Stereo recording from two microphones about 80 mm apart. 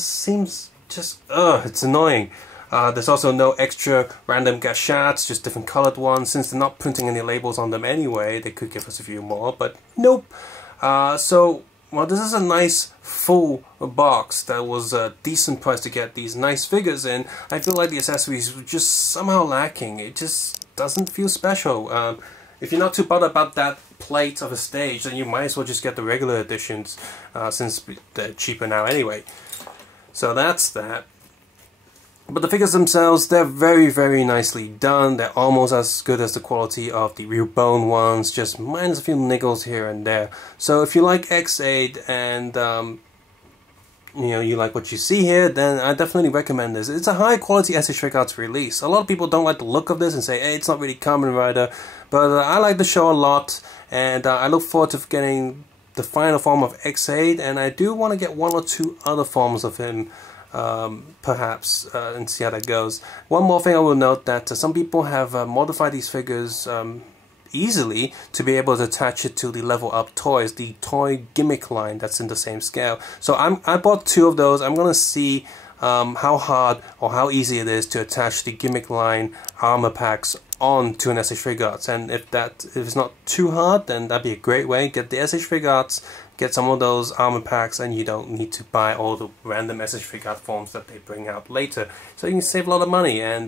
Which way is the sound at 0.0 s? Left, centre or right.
Left.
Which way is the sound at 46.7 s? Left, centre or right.
Left.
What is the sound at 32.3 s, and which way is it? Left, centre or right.
Speech, left.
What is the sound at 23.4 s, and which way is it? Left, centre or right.
Speech, left.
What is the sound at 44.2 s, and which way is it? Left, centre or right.
Speech, left.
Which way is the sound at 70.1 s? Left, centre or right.
Left.